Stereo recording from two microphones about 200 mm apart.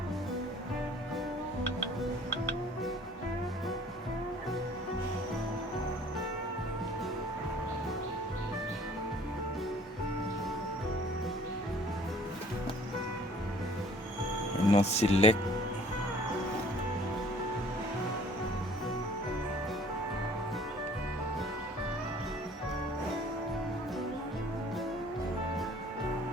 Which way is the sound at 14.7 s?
30° left (ahead or behind).